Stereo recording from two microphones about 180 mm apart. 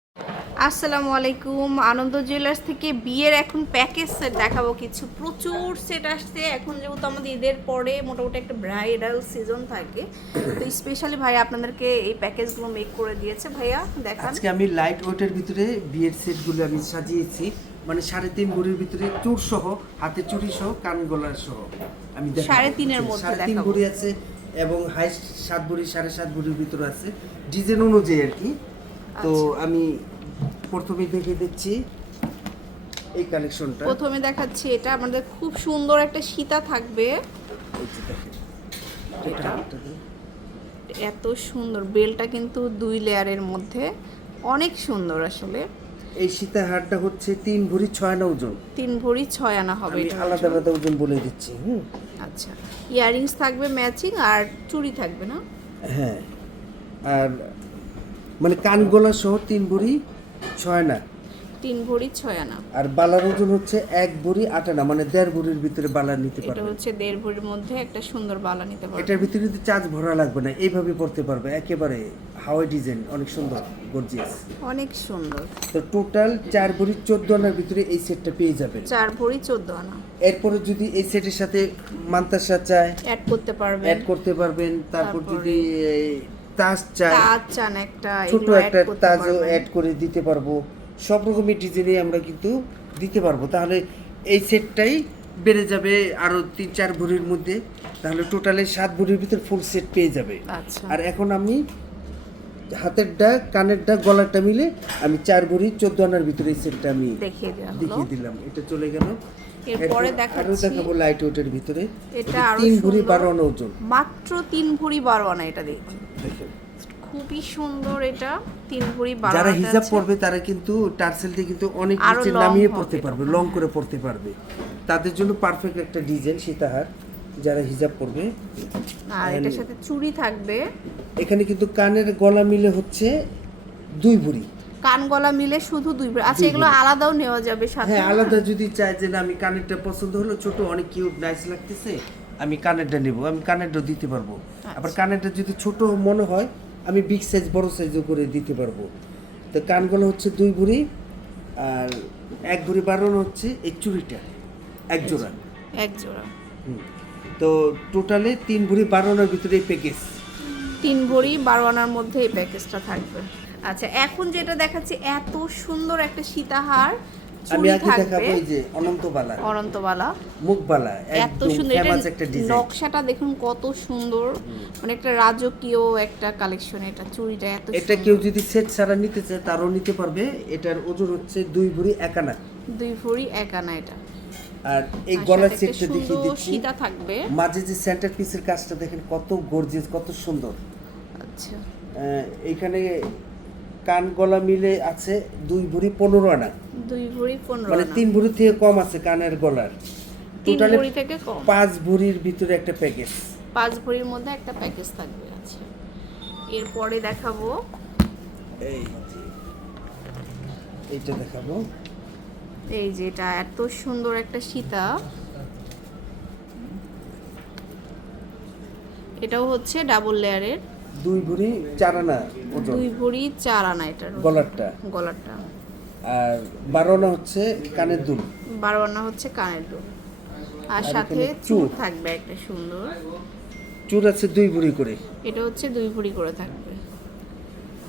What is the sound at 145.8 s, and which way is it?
A woman's voice, 25° right (ahead or behind).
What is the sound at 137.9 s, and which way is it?
A woman's voice, 25° right (ahead or behind).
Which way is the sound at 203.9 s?
20° right (ahead or behind).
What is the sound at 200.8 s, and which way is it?
Speech, 5° left (ahead or behind).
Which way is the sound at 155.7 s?
30° right (ahead or behind).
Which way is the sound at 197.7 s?
50° right (ahead or behind).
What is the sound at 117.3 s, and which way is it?
Speech, centre (ahead or behind).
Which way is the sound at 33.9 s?
25° right (ahead or behind).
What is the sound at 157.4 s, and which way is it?
Speech, centre (ahead or behind).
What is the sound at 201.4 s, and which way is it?
Speech, 35° right (ahead or behind).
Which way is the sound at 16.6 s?
15° left (ahead or behind).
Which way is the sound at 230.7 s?
25° right (ahead or behind).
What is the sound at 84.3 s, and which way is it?
Speech, 15° right (ahead or behind).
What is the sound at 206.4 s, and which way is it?
A woman's voice, 30° right (ahead or behind).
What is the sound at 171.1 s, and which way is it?
A woman's voice, 35° right (ahead or behind).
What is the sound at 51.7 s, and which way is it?
A woman's voice, 25° right (ahead or behind).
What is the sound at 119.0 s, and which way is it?
Speech, 5° right (ahead or behind).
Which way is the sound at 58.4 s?
35° right (ahead or behind).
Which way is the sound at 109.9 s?
30° right (ahead or behind).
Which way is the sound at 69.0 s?
5° right (ahead or behind).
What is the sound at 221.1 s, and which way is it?
A woman's voice, 20° right (ahead or behind).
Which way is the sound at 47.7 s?
10° right (ahead or behind).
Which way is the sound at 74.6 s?
15° right (ahead or behind).